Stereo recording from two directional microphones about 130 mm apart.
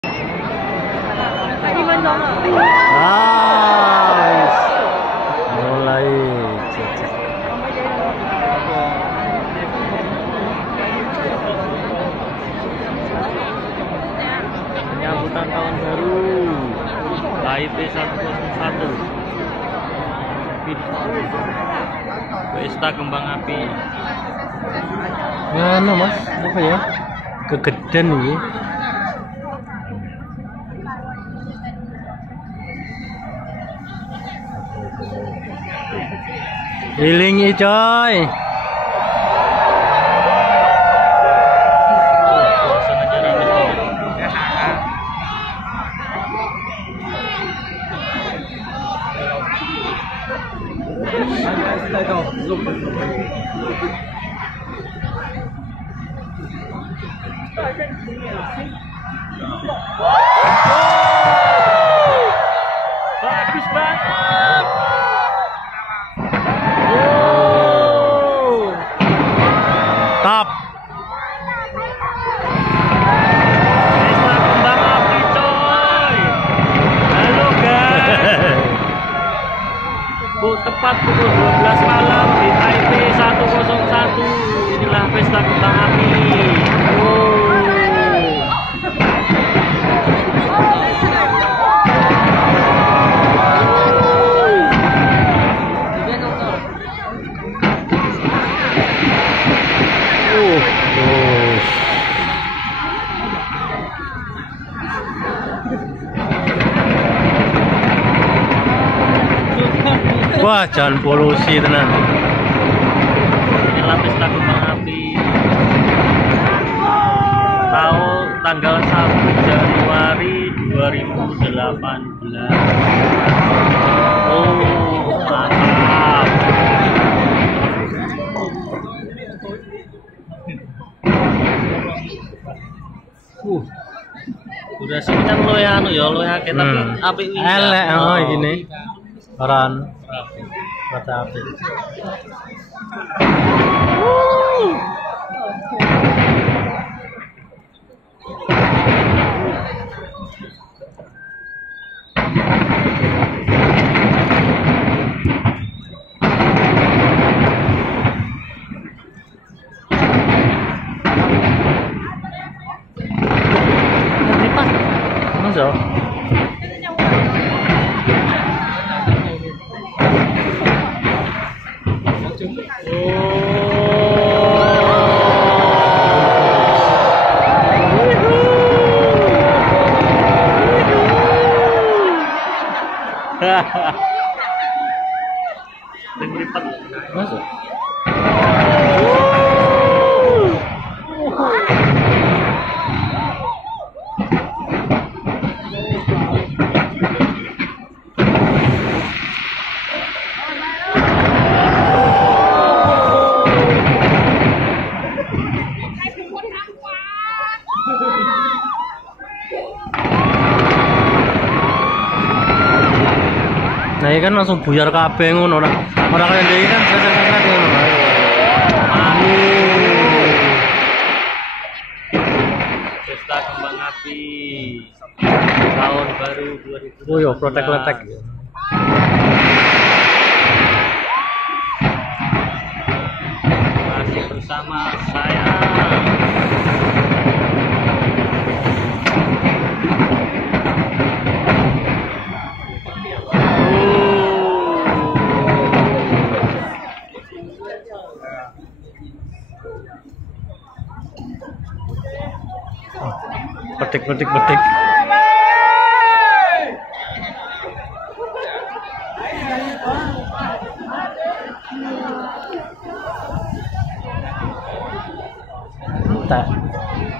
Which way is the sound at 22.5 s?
Centre (ahead or behind).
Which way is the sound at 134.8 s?
5° right (ahead or behind).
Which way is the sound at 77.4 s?
5° right (ahead or behind).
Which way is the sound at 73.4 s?
15° right (ahead or behind).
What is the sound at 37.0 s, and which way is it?
Speech, 15° left (ahead or behind).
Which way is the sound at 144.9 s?
25° right (ahead or behind).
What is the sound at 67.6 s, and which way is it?
Music, 5° right (ahead or behind).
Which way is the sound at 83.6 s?
5° right (ahead or behind).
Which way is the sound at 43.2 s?
Centre (ahead or behind).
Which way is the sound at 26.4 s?
35° right (ahead or behind).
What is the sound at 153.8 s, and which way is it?
Vehicle, 15° right (ahead or behind).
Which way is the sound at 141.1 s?
5° left (ahead or behind).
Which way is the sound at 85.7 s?
15° right (ahead or behind).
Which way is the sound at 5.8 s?
20° left (ahead or behind).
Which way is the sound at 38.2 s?
40° right (ahead or behind).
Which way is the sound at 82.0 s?
15° right (ahead or behind).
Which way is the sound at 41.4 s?
10° left (ahead or behind).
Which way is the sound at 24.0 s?
30° right (ahead or behind).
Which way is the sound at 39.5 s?
35° right (ahead or behind).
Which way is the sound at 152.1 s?
10° right (ahead or behind).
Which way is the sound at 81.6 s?
5° right (ahead or behind).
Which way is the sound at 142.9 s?
15° right (ahead or behind).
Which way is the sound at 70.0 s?
40° right (ahead or behind).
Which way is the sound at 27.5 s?
15° left (ahead or behind).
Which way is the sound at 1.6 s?
40° right (ahead or behind).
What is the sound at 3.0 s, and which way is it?
Music, 20° left (ahead or behind).